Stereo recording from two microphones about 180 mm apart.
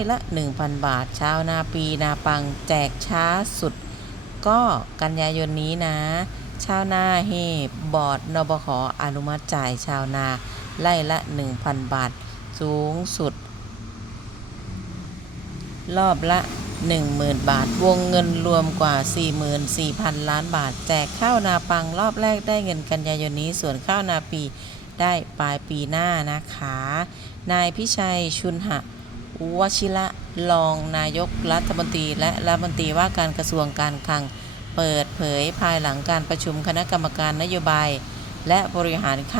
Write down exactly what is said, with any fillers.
ละ หนึ่งพัน บาทชาวนาปีนาปังแจกช้าสุดก็กันยายนนี้นะชาวนาเฮบอร์ดนบข.อนุมัติจ่ายชาวนาไร่ละ หนึ่งพัน บาทสูงสุดรอบละ หนึ่งหมื่น บาทวงเงินรวมกว่า สี่หมื่นสี่พัน ล้านบาทแจกข้าวนาปังรอบแรกได้เงินกันยายนนี้ส่วนข้าวนาปีได้ปลายปีหน้านะคะนายพิชัยชุนหะวชิระรองนายกรัฐมนตรีและรัฐมนตรีว่าการกระทรวงการคลังเปิดเผยภายหลังการประชุมคณะกรรมการนโยบายและบริหาร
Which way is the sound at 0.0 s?
25° right (ahead or behind).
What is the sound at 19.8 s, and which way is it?
Speech, 25° right (ahead or behind).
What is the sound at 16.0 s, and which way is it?
Speech, 25° right (ahead or behind).